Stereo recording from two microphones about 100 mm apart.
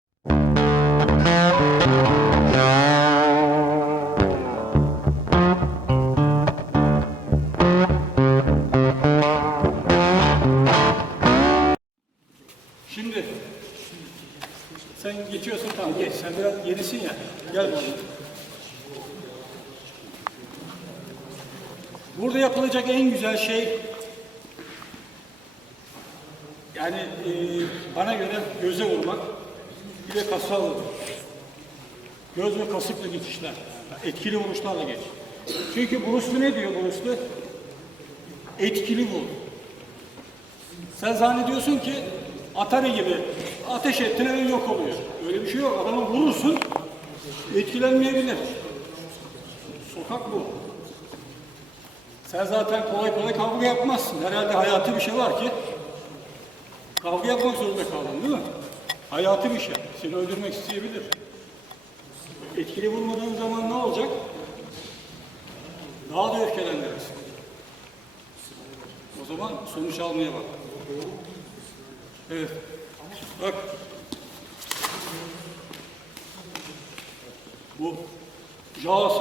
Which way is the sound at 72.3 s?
Centre (ahead or behind).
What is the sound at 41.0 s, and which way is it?
A man's voice, centre (ahead or behind).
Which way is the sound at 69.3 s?
Centre (ahead or behind).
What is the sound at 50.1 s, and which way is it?
A man's voice, 10° left (ahead or behind).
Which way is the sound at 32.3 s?
5° left (ahead or behind).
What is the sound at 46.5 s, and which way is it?
Speech, 20° left (ahead or behind).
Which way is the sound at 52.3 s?
Centre (ahead or behind).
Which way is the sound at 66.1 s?
Centre (ahead or behind).